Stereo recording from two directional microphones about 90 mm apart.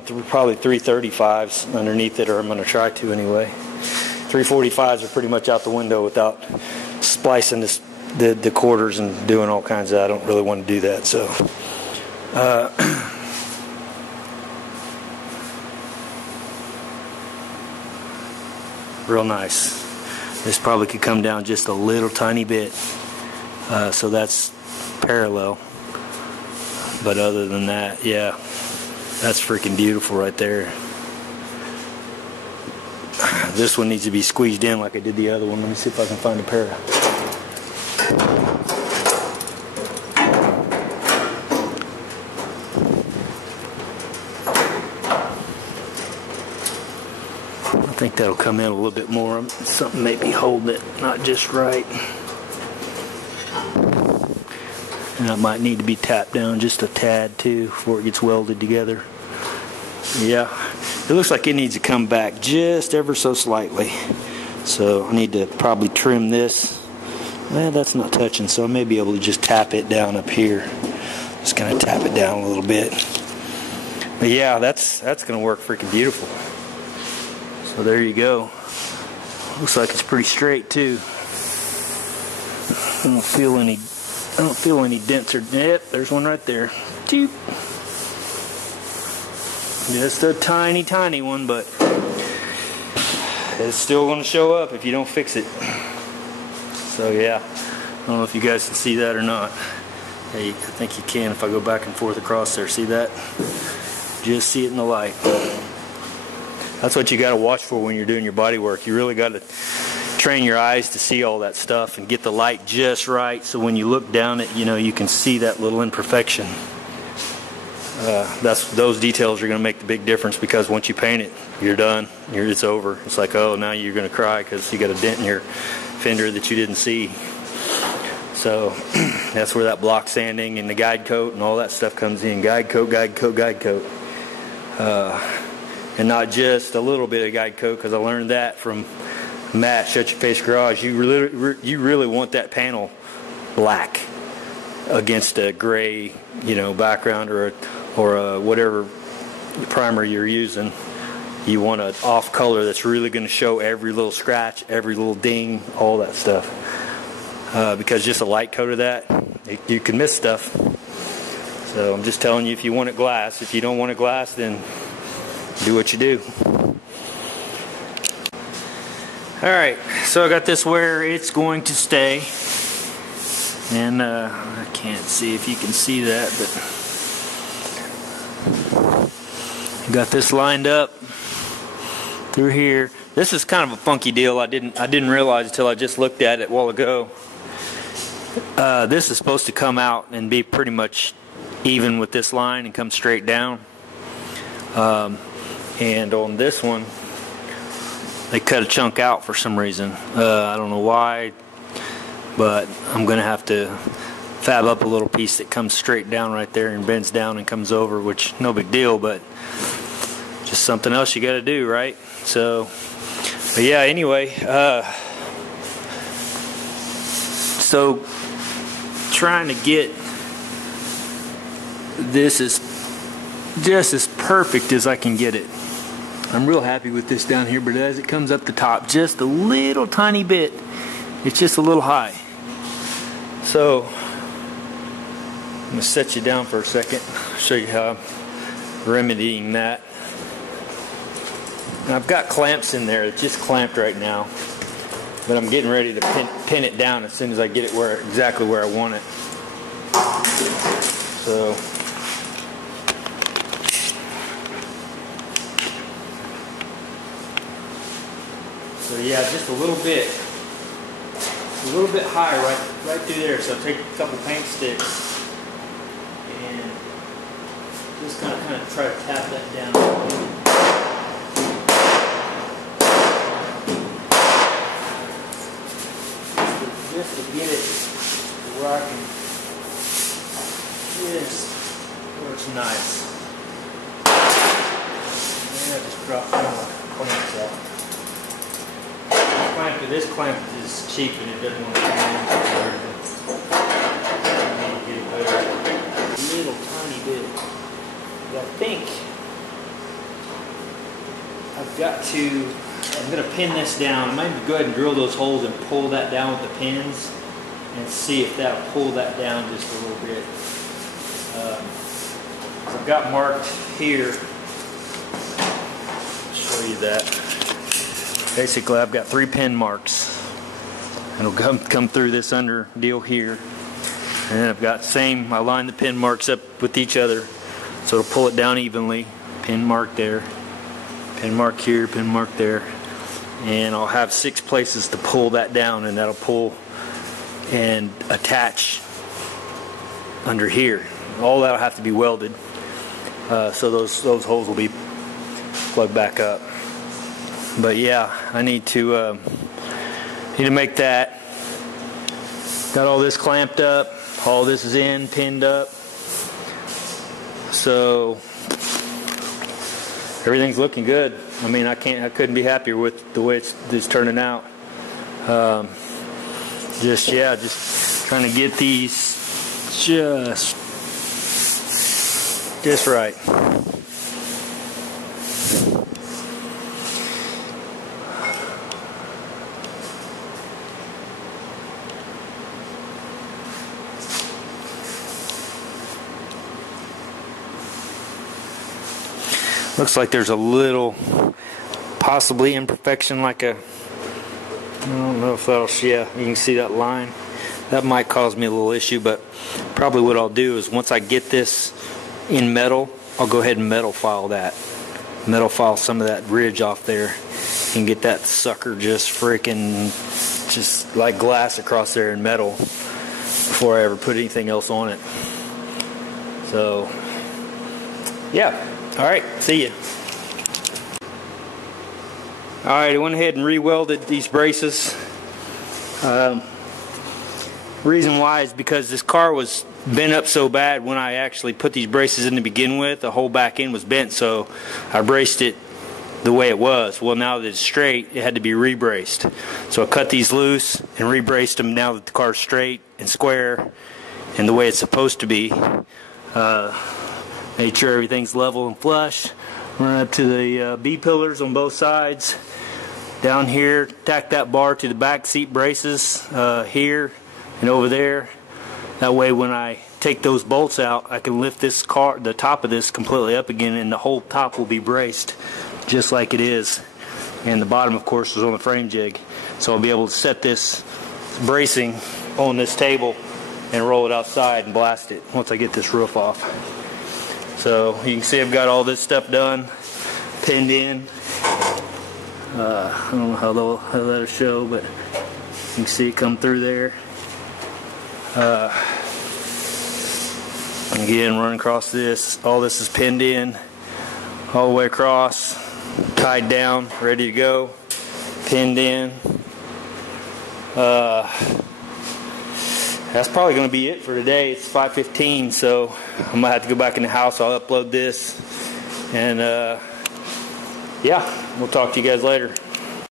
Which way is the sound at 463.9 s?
20° left (ahead or behind).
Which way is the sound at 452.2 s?
35° left (ahead or behind).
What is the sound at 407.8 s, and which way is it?
Speech, 15° left (ahead or behind).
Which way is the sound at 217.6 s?
20° right (ahead or behind).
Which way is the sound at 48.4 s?
40° left (ahead or behind).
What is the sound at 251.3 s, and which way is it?
Speech, 40° left (ahead or behind).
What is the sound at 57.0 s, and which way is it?
Speech, 50° left (ahead or behind).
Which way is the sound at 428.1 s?
45° left (ahead or behind).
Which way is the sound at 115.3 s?
Centre (ahead or behind).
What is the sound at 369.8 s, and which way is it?
Speech, 10° left (ahead or behind).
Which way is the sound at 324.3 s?
35° left (ahead or behind).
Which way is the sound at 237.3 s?
20° left (ahead or behind).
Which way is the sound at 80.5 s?
45° left (ahead or behind).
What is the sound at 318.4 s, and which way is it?
Speech, 35° left (ahead or behind).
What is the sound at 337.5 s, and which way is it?
Speech, 40° left (ahead or behind).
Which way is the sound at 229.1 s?
25° right (ahead or behind).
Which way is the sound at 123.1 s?
25° left (ahead or behind).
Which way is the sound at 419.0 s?
35° left (ahead or behind).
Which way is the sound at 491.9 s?
40° left (ahead or behind).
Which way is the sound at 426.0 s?
45° left (ahead or behind).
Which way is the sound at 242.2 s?
35° left (ahead or behind).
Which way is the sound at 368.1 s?
45° left (ahead or behind).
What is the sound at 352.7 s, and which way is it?
Speech, 45° left (ahead or behind).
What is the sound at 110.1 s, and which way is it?
Speech, 30° left (ahead or behind).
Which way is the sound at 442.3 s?
25° left (ahead or behind).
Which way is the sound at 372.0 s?
Centre (ahead or behind).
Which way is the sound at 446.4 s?
40° left (ahead or behind).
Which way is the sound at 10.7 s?
10° left (ahead or behind).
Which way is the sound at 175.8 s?
5° right (ahead or behind).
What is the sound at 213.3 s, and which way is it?
Speech, centre (ahead or behind).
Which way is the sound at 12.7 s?
10° left (ahead or behind).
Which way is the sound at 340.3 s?
30° left (ahead or behind).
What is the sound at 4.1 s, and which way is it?
Speech, 40° left (ahead or behind).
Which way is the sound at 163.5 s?
20° left (ahead or behind).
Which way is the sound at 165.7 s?
40° left (ahead or behind).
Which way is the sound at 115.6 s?
25° right (ahead or behind).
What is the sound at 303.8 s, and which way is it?
A man's voice, 10° right (ahead or behind).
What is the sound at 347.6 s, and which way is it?
Speech, 35° left (ahead or behind).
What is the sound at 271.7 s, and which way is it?
Firecracker, centre (ahead or behind).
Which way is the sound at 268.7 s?
Centre (ahead or behind).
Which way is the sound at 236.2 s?
35° left (ahead or behind).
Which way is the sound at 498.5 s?
25° left (ahead or behind).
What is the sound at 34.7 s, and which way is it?
Speech, 45° left (ahead or behind).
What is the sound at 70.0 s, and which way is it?
Speech, 5° left (ahead or behind).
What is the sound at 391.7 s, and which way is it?
Speech, 35° right (ahead or behind).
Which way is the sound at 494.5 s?
30° left (ahead or behind).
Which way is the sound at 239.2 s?
25° left (ahead or behind).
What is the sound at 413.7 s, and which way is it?
Speech, 35° left (ahead or behind).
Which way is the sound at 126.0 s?
30° left (ahead or behind).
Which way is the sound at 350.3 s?
20° left (ahead or behind).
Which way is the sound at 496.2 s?
40° left (ahead or behind).